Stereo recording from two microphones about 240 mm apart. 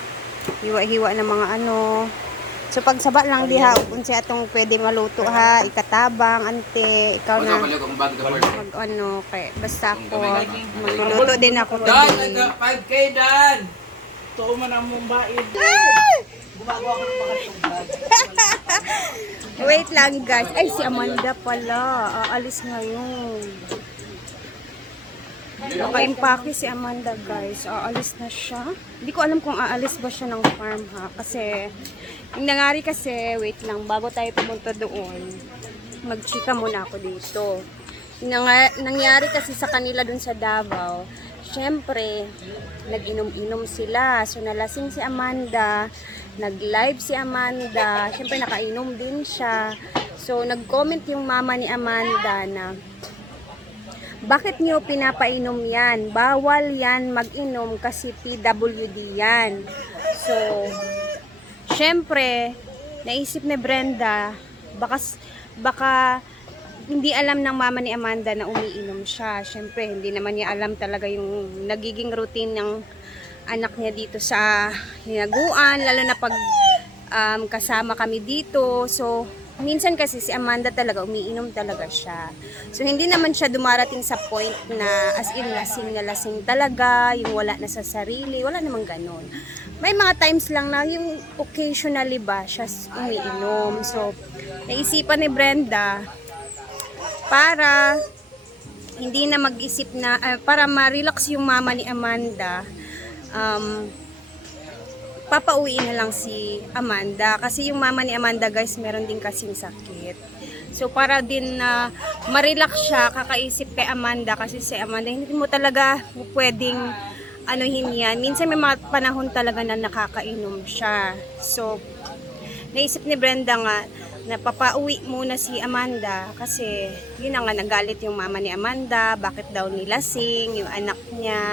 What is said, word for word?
Hiwa-hiwa ng mga ano. So pagsaba lang diha kung siya atong pwede maluto ha, ikatabang ante, ikaw na mag ano kay basta ako magluluto din ako today. five K dan. Tuo man ang mong baid. Gumagawa ko ng pakatungtag. Wait lang guys. Ay si Amanda pala, aalis ngayon. Naka-impake si Amanda guys, aalis na siya. Hindi ko alam kung aalis ba siya ng farm ha, kasi yung nangyari kasi, wait lang, bago tayo pumunta doon, magchika muna ako dito. Yung nangyari kasi sa kanila doon sa Davao, syempre, nag-inom-inom sila. So, nalasing si Amanda, nag-live si Amanda, syempre nakainom din siya. So, nag-comment yung mama ni Amanda na, bakit niyo pinapainom yan? Bawal yan mag-inom kasi P W D yan. So, syempre, naisip ni Brenda, baka, baka hindi alam ng mama ni Amanda na umiinom siya. Syempre, hindi naman niya alam talaga yung nagiging routine ng anak niya dito sa hinaguan, lalo na pag um, kasama kami dito. So, minsan kasi si Amanda talaga, umiinom talaga siya. So, hindi naman siya dumarating sa point na as in lasing na lasing talaga, yung wala na sa sarili, wala namang ganon. May mga times lang na yung occasionally ba siya umiinom. So, naisipan ni Brenda para hindi na mag-isip na, uh, para ma-relax yung mama ni Amanda, um, papauwi na lang si Amanda. Kasi yung mama ni Amanda guys, meron din kasing sakit. So, para din na uh, ma-relax siya, kakaisip kay Amanda. Kasi si Amanda, hindi mo talaga pwedeng anuhin yan. Minsan may mga panahon talaga na nakakainom siya. So, naisip ni Brenda nga na papauwi muna si Amanda kasi yun na nga, nagalit yung mama ni Amanda, bakit daw nilasing yung anak niya.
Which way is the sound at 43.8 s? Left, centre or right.
Centre.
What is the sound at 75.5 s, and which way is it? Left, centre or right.
A woman's voice, centre.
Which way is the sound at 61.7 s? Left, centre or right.
Centre.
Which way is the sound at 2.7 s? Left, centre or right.
Centre.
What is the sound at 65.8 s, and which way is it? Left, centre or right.
A woman's voice, centre.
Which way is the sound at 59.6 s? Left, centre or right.
Right.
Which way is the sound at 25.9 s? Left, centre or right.
Centre.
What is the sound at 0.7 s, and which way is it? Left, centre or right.
Speech, centre.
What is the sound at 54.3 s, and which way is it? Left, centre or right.
A woman's voice, centre.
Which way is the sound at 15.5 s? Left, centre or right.
Centre.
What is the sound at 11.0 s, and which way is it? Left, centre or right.
Speech, centre.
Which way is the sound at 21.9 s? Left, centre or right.
Centre.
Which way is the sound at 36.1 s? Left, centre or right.
Centre.